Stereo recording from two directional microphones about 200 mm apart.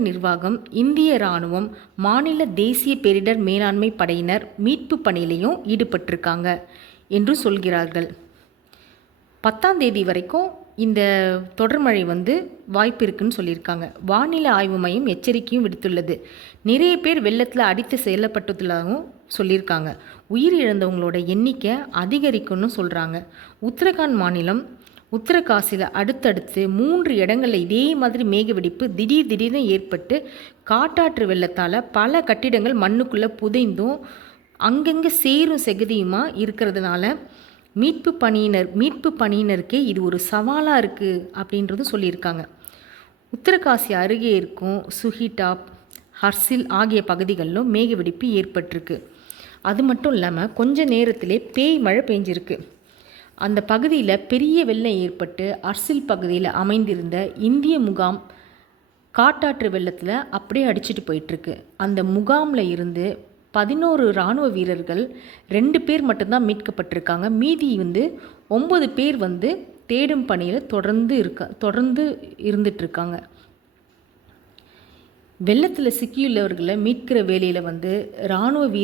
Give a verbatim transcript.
நிர்வாகம், இந்திய இராணுவம், மாநில தேசிய பேரிடர் மேலாண்மை படையினர் மீட்பு பணியிலையும் ஈடுபட்டிருக்காங்க என்று சொல்கிறார்கள். பத்தாம் தேதி வரைக்கும் இந்த தொடர்மழை வந்து வாய்ப்பு இருக்குன்னு சொல்லியிருக்காங்க. வானிலை ஆய்வு மையம் எச்சரிக்கையும் விடுத்துள்ளது. நிறைய பேர் வெள்ளத்தில் அடித்து செல்லப்பட்டதாகவும் சொல்லியிருக்காங்க. உயிரிழந்தவங்களோட எண்ணிக்கை அதிகரிக்கும்னு சொல்கிறாங்க. உத்தரகாண்ட் மாநிலம் உத்தரகாசியில் அடுத்தடுத்து மூன்று இடங்களில் இதே மாதிரி மேக வெடிப்பு திடீர் திடீர்னு ஏற்பட்டு காட்டாற்று வெள்ளத்தால் பல கட்டிடங்கள் மண்ணுக்குள்ளே புதைந்தும் அங்கங்கே சேரும் செகதியுமா இருக்கிறதுனால மீட்பு பணியினர் மீட்பு பணியினருக்கே இது ஒரு சவாலாக இருக்குது அப்படின்றதும் சொல்லியிருக்காங்க. உத்தரகாசி அருகே இருக்கும் சுஹிடாப், ஹர்சில் ஆகிய பகுதிகளிலும் மேக வெடிப்பு ஏற்பட்டிருக்கு. அது மட்டும் இல்லாமல் கொஞ்ச நேரத்திலே பேய் மழை பெஞ்சிருக்கு. அந்த பகுதியில் பெரிய வெள்ளம் ஏற்பட்டு ஹர்சில் பகுதியில் அமைந்திருந்த இந்திய முகாம் காட்டாற்று வெள்ளத்தில் அப்படியே அடிச்சுட்டு போயிட்டுருக்கு. அந்த முகாமில் இருந்து பதினோரு இராணுவ வீரர்கள் ரெண்டு பேர் மட்டும்தான் மீட்கப்பட்டிருக்காங்க. மீதி வந்து ஒம்பது பேர் வந்து தேடும் பணியில் தொடர்ந்து இருக்க தொடர்ந்து இருந்துகிட்ருக்காங்க. வெள்ளத்தில் சிக்கியுள்ளவர்களை மீட்கிற வேலையில் வந்து இராணுவ வீரர்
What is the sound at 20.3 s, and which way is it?
A woman's voice, 45° right (ahead or behind).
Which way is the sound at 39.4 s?
45° right (ahead or behind).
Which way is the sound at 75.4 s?
30° right (ahead or behind).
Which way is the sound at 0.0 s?
40° right (ahead or behind).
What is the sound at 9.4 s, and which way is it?
A woman's voice, 40° right (ahead or behind).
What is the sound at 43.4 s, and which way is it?
A woman's voice, 45° right (ahead or behind).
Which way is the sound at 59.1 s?
35° right (ahead or behind).